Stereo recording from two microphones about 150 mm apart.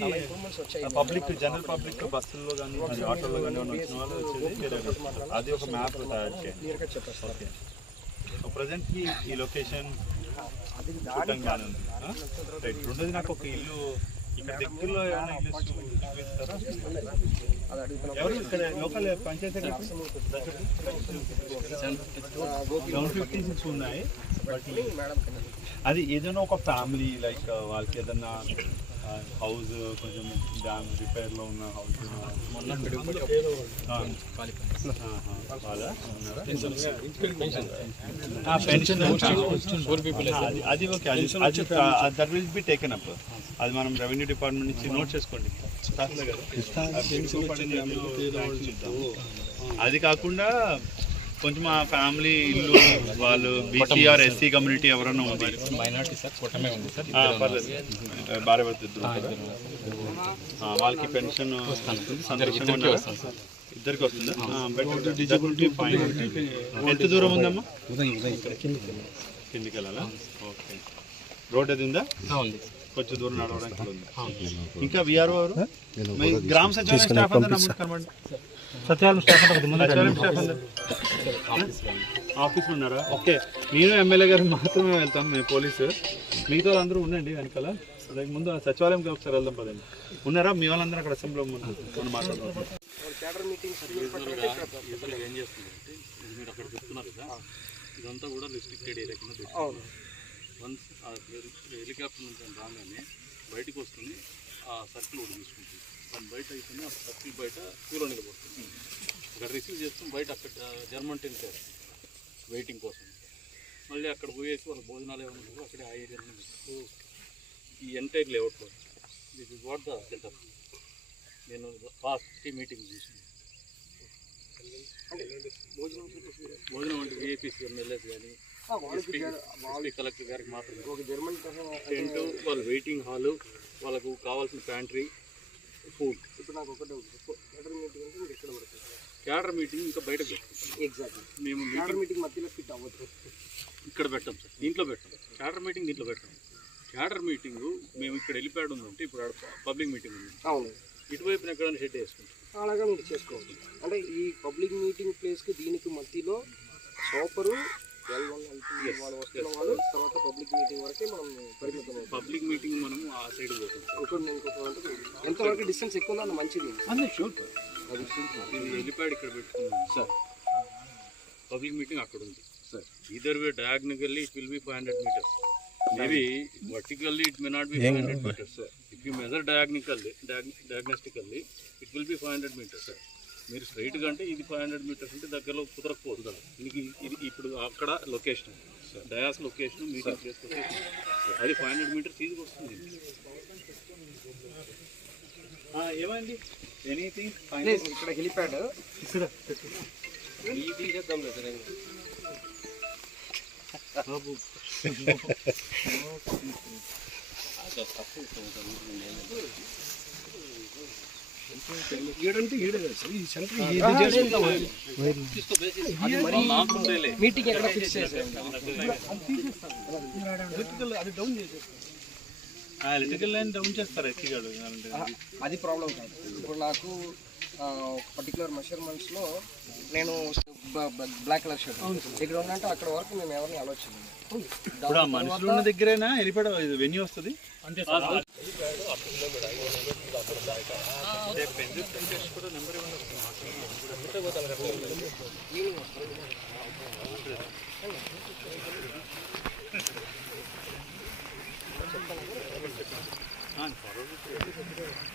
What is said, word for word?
Public general public బస్సుల్లో కానీ ఆటోలో కానీ వచ్చిన వాళ్ళు వచ్చేది అది ఒక మ్యాప్ తయారు చేయండి. ఓకే, ప్రజెంట్కి ఈ లొకేషన్ చూడంగానే ఉంది. రైట్, రెండోది నాకు ఒక ఇల్లు ఇక్కడ దగ్గరలో ఏమైనా ఇల్లు చూపిస్తారా? ఎవరు ఇక్కడ local panchayat ground fifty six ఉన్నాయి. బట్ అది ఏదైనా ఒక ఫ్యామిలీ లైక్ వాళ్ళకి ఏదన్నా హౌస్ కొంచెం డ్యామ్ రిపేర్లో ఉన్న హౌస్ అది ఓకే, అది that will be taken up. అది మనం రెవెన్యూ డిపార్ట్మెంట్ నుంచి నోట్ చేసుకోండి. అది కాకుండా కొంచెం ఆ ఫ్యామిలీ ఇల్లు వాళ్ళు బీసీ ఆర్ ఎస్సీ కమ్యూనిటీ ఎవరైనా ఉంది, మైనారిటీ సార్ కొట్టమే ఉంది సార్, భార్య భర్త వాళ్ళకి పెన్షన్ ఇద్దరికి వస్తుందా? ఎంత దూరం ఉందమ్మా? కిందికి వెళ్ళాలా? ఓకే, రోడ్ అది ఉందా? కొంచెం దూరం నడవడానికి ఉంది. ఇంకా విఆర్ఓ ఎవరు? గ్రామ సచివాలయం స్టాఫ్ అందరూ నమ్ముతామండి. సచివాలయం స్టాఫ్ సచివాలయం స్టాఫ్ అందరు ఆఫీస్లో ఉన్నారా? ఓకే, నేను ఎమ్మెల్యే గారు మాత్రమే వెళ్తాం, మేము పోలీసు, మిగతా వాళ్ళందరూ ఉండండి వెనకాల. ముందు సచివాలయంకి ఒకసారి వెళ్దాం పదండి. ఉన్నారా మీ వాళ్ళందరూ అక్కడ అసెంబ్లీలో ముందు మనం మాట్లాడదాం. ఏం చేస్తుందంటే మీరు అక్కడ చెప్తున్నారు కదా, ఇదంతా కూడా రిస్ట్రిక్టెడ్ ఏరియా కింద పెట్టుకున్నారు. వన్స్ హెలికాప్టర్ నుంచి రాగానే బయటకు వస్తుంది, ఆ సర్కిల్ ఒకటి తీసుకుంటుంది. దాని బయట అయితేనే ఆ సర్కిల్ బయట క్యూలో నిలబడుతుంది. అక్కడ రిసీవ్ చేస్తాం, బయట అక్కడ జర్మన్ టెంట్ వెయిటింగ్ కోసం. మళ్ళీ అక్కడ పోయేసి వాళ్ళ భోజనాలు ఏమైనా ఉన్నారో అక్కడే ఆ ఏరియా ఈ ఎంటైర్ లేఅవుట్లో this is what the setup. నేను ఫాస్ట్ మీటింగ్ చూసాను. భోజనం అంటే విఐపీసీ ఎమ్మెల్యేస్ కానీ ఎస్పీ కలెక్టర్ గారికి మాత్రమే ఒక జర్మన్ టెంట్, వాళ్ళ వెయిటింగ్ హాలు, వాళ్ళకు కావాల్సిన ప్యాంట్రీ, ఫుడ్. ఇప్పుడు నాకు ఒకటే క్యాడర్ మీటింగ్ అంటే మీరు ఎక్కడ పడుతుంది? క్యాడర్ మీటింగ్ ఇంకా బయటకు పెట్టుకుంటాం. ఎగ్జాక్ట్లీ, మేము క్యాడర్ మీటింగ్ మధ్యలో ఫిట్ అవ్వదు, ఇక్కడ పెట్టాం సార్, దీంట్లో పెట్టాం. క్యాడర్ మీటింగ్ దీంట్లో పెట్టాం. క్యాడర్ మీటింగ్ మేము ఇక్కడ వెళ్ళిపోయాడు ఉందంటే ఇప్పుడు పబ్లిక్ మీటింగ్ ఉంది, అవును, ఇటువైపున ఎక్కడైనా షెడ్ వేసుకుంటాం. అలాగా మీరు చేసుకోవాలి. అంటే ఈ పబ్లిక్ మీటింగ్ ప్లేస్కి దీనికి మధ్యలో సోపరు వాళ్ళు వస్తున్న వాళ్ళు తర్వాత పబ్లిక్ మీటింగ్ వరకే మనం పరిమితం. పబ్లిక్ మీటింగ్ మనం ఆ సైడ్ పోతాం. ఎంతవరకు డిస్టెన్స్ ఎక్కువ ఉందో మంచిది. షూర్ అది హెలిప్యాడ్ ఇక్కడ పెట్టుకున్నాం సార్. పబ్లిక్ మీటింగ్ అక్కడ ఉంది sir. Either way diagonally it will be five hundred metres. Maybe vertically it may not be five hundred metres sir. If you measure డయాగ్నికల్లీ డయాగ్నోస్టికల్లీ it will be five hundred metres sir. మీరు స్ట్రైట్గా అంటే ఇది five hundred metres అంటే దగ్గరలో కుదరకపోదు కదా. దీనికి ఇది ఇప్పుడు అక్కడ location dais location meeting place location అది ఫైవ్ హండ్రెడ్ మీటర్స్ ఈజీగా వస్తుంది. ఏమైంది ఎనీథింగ్ ఇక్కడ హెలిప్యాడ్ మీటింగ్ చేద్దాం లేదు ఏడంటే ఏడే సార్. ఈ సెంటర్ మీటింగ్ ఎక్కడ ఫిక్స్ చేశారు? అది డౌన్ చేసేస్తాం. ఎలక్ట్రికల్ లైన్ డౌన్ చేస్తారు ఎక్కిగాడు, అది ప్రాబ్లం కాదు. ఇప్పుడు నాకు పర్టికులర్ మెషర్మెంట్స్లో నేను బ్లాక్ కలర్ షర్ట్ ఇక్కడ ఉన్నట్టు అక్కడ వరకు మేము ఎవరిని ఆలోచన ఇప్పుడు ఆ మనుషులు ఉన్న దగ్గరైనా వెళ్ళిపోయాడు వెన్యూ వస్తుంది అంటే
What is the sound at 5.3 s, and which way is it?
Speech, 15° left (ahead or behind).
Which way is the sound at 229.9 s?
5° left (ahead or behind).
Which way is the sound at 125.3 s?
90° left.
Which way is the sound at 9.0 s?
15° left (ahead or behind).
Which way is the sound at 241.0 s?
25° left (ahead or behind).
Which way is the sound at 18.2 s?
10° left (ahead or behind).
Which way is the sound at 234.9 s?
25° left (ahead or behind).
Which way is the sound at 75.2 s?
25° right (ahead or behind).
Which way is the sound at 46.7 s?
20° left (ahead or behind).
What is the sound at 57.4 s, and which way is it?
Speech, 10° right (ahead or behind).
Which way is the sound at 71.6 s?
15° right (ahead or behind).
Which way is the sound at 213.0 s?
Centre (ahead or behind).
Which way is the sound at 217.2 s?
20° left (ahead or behind).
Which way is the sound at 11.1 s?
20° left (ahead or behind).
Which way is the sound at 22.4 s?
25° left (ahead or behind).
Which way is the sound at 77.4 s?
15° left (ahead or behind).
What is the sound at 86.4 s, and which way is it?
Speech, 20° right (ahead or behind).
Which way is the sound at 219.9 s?
35° left (ahead or behind).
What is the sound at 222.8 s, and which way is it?
Speech, 35° left (ahead or behind).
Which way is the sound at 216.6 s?
25° left (ahead or behind).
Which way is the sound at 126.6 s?
10° left (ahead or behind).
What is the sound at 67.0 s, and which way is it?
Speech, centre (ahead or behind).